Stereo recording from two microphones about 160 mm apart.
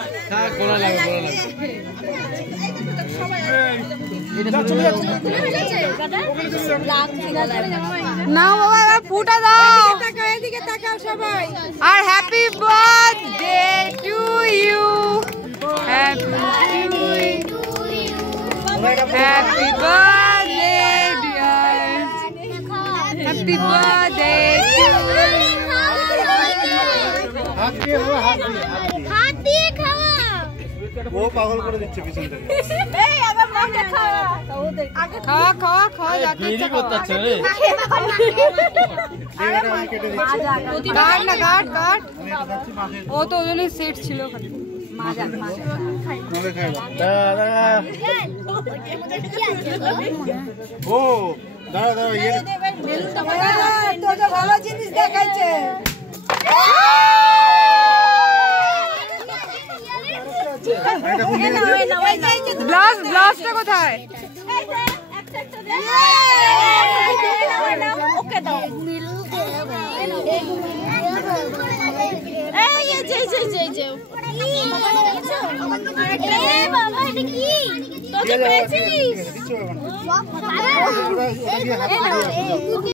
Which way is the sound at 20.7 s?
45° right (ahead or behind).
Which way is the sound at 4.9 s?
70° right (ahead or behind).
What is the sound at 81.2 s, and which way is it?
A child's voice, 55° right (ahead or behind).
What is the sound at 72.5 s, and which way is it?
Children playing, 15° left (ahead or behind).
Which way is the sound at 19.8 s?
10° right (ahead or behind).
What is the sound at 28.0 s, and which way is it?
Speech, 90° left.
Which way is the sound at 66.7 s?
45° right (ahead or behind).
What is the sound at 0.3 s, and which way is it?
Speech, 65° right (ahead or behind).